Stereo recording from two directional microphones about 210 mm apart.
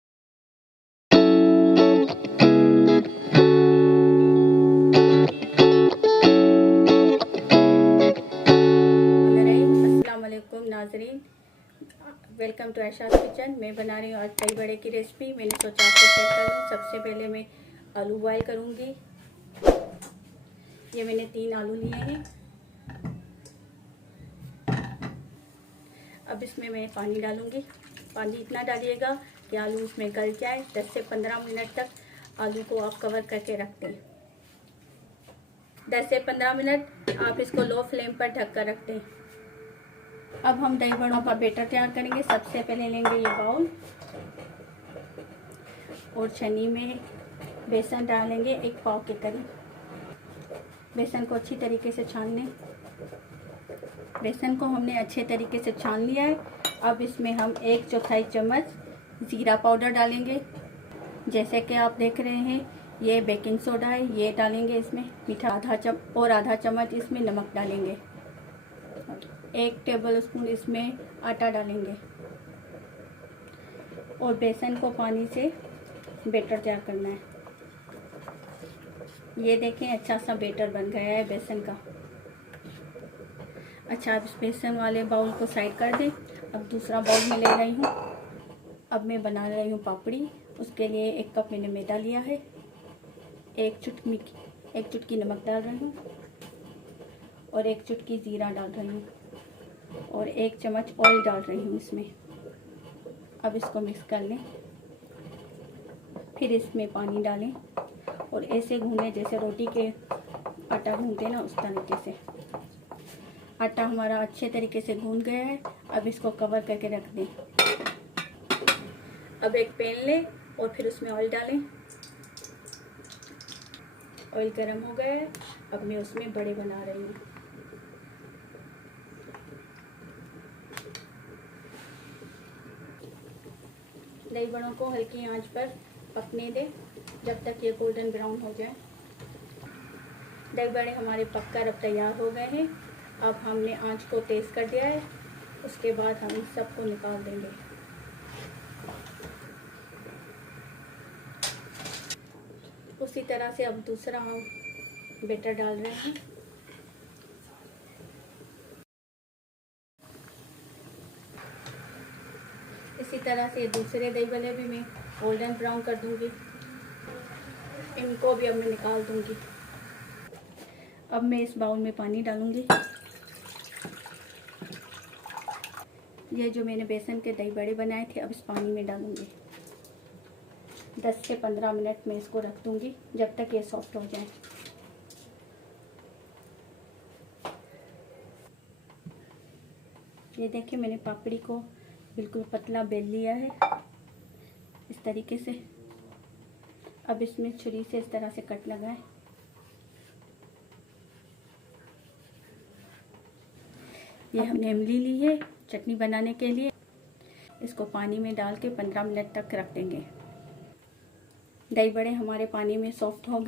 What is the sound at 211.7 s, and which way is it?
Speech, 55° left (ahead or behind).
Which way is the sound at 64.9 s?
55° left (ahead or behind).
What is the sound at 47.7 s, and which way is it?
A woman's voice, 55° left (ahead or behind).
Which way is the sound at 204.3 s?
50° left (ahead or behind).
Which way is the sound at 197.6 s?
45° left (ahead or behind).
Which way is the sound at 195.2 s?
55° left (ahead or behind).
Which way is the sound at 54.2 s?
50° left (ahead or behind).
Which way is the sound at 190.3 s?
50° left (ahead or behind).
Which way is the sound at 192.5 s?
50° left (ahead or behind).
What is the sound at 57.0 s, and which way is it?
A woman's voice, 55° left (ahead or behind).